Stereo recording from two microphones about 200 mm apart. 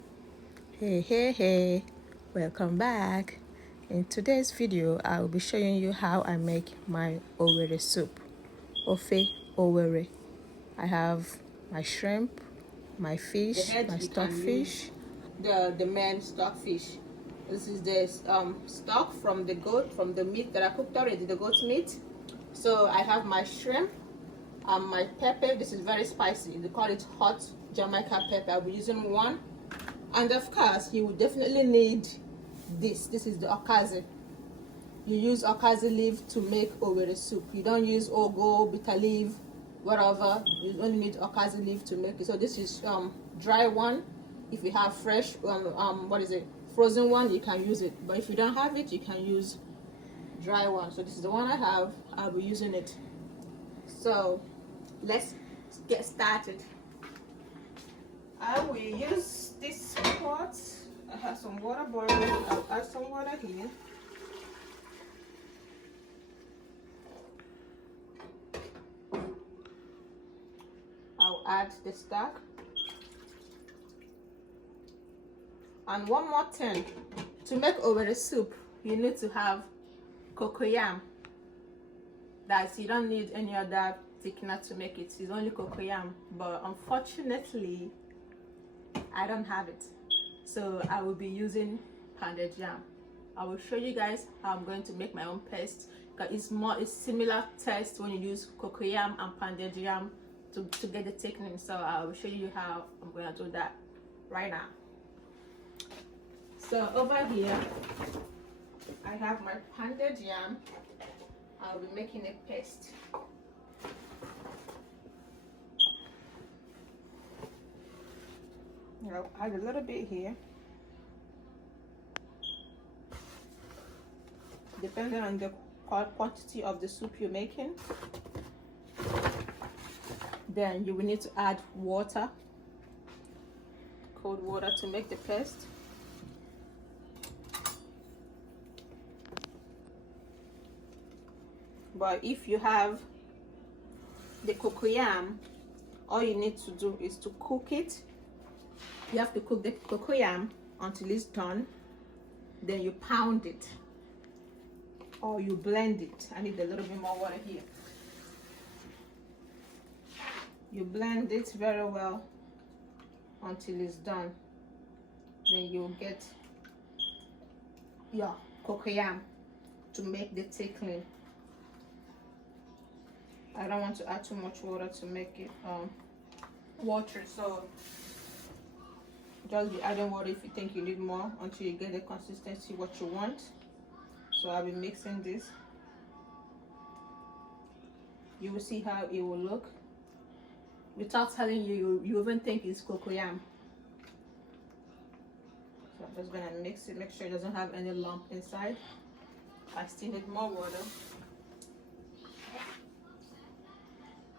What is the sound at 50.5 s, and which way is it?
A man's voice, 25° right (ahead or behind).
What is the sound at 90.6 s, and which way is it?
A woman's voice, 10° left (ahead or behind).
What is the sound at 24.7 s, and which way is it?
Speech, 20° right (ahead or behind).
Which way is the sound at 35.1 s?
20° right (ahead or behind).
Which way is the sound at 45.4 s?
20° right (ahead or behind).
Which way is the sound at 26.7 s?
20° right (ahead or behind).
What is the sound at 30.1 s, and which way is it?
Speech, 25° right (ahead or behind).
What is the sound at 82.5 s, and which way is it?
A woman's voice, 10° left (ahead or behind).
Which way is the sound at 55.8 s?
15° right (ahead or behind).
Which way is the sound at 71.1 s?
10° left (ahead or behind).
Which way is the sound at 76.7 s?
Centre (ahead or behind).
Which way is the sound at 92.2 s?
10° left (ahead or behind).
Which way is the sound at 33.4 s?
20° right (ahead or behind).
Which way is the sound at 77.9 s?
15° left (ahead or behind).